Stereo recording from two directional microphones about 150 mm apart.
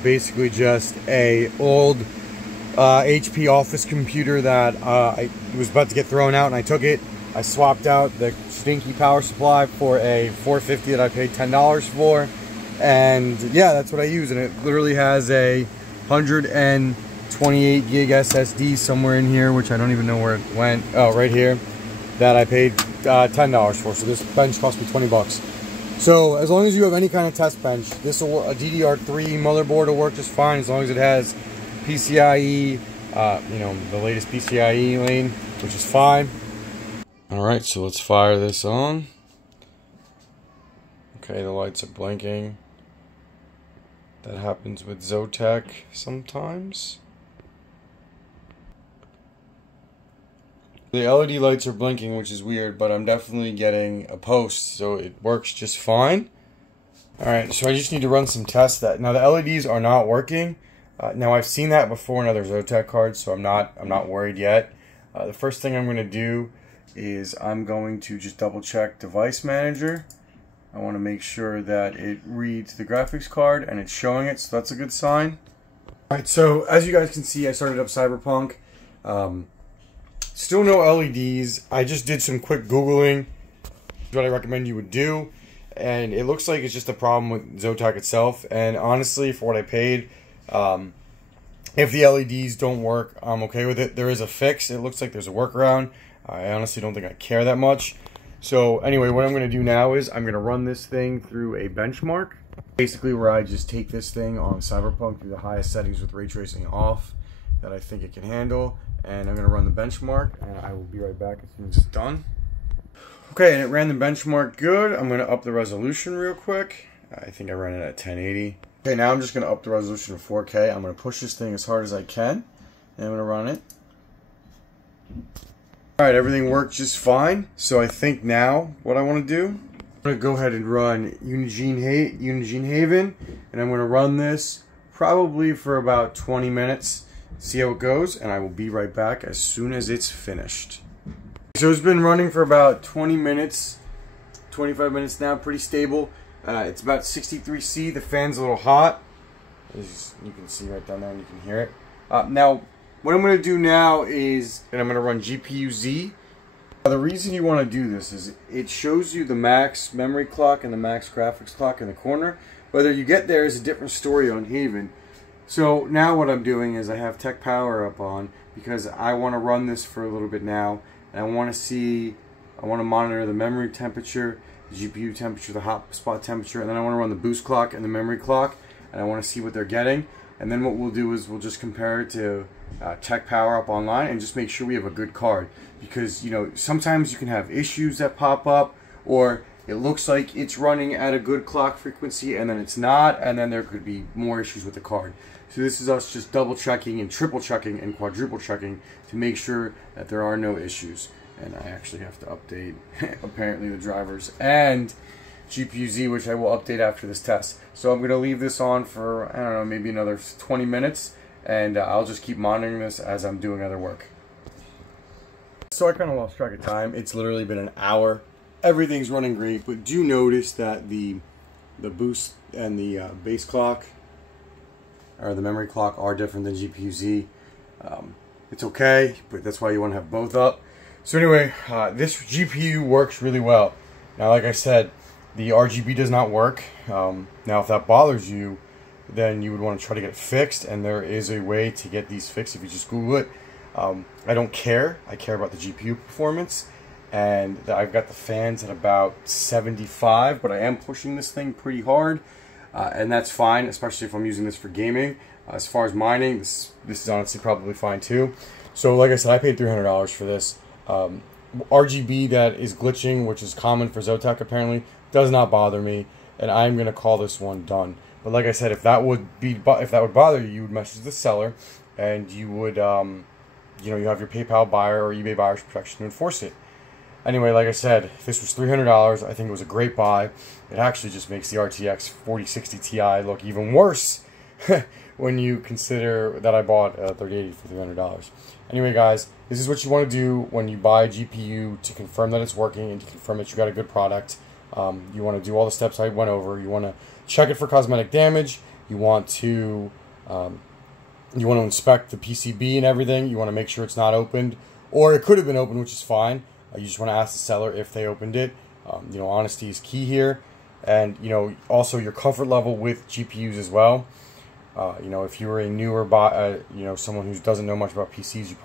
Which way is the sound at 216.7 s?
25° left (ahead or behind).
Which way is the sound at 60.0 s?
15° right (ahead or behind).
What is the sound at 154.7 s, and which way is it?
Speech, 5° right (ahead or behind).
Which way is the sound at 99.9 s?
5° right (ahead or behind).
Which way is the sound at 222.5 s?
50° left (ahead or behind).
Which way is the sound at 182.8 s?
10° left (ahead or behind).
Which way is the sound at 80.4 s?
25° left (ahead or behind).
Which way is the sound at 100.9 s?
10° right (ahead or behind).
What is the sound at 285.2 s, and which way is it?
Speech, 5° right (ahead or behind).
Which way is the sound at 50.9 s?
25° left (ahead or behind).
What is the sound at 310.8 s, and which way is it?
Speech, 5° left (ahead or behind).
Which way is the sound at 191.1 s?
25° left (ahead or behind).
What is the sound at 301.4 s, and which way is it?
Speech, 30° left (ahead or behind).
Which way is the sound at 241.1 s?
10° left (ahead or behind).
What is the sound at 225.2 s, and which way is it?
Speech, 25° left (ahead or behind).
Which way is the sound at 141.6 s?
15° left (ahead or behind).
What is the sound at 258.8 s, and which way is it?
Speech, 25° left (ahead or behind).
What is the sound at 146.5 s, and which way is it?
Speech, 20° left (ahead or behind).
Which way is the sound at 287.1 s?
25° left (ahead or behind).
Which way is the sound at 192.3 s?
15° left (ahead or behind).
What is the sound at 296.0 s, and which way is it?
Speech, 30° left (ahead or behind).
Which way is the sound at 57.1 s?
5° left (ahead or behind).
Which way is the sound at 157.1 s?
Centre (ahead or behind).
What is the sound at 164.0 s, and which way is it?
Speech, 30° left (ahead or behind).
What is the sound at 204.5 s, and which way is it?
Speech, 15° left (ahead or behind).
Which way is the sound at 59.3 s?
10° left (ahead or behind).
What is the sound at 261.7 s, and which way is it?
Speech, 30° left (ahead or behind).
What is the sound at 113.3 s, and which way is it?
A man's voice, 5° left (ahead or behind).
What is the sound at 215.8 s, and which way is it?
Speech, centre (ahead or behind).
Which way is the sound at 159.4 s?
25° left (ahead or behind).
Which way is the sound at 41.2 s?
15° left (ahead or behind).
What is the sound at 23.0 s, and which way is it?
Speech, centre (ahead or behind).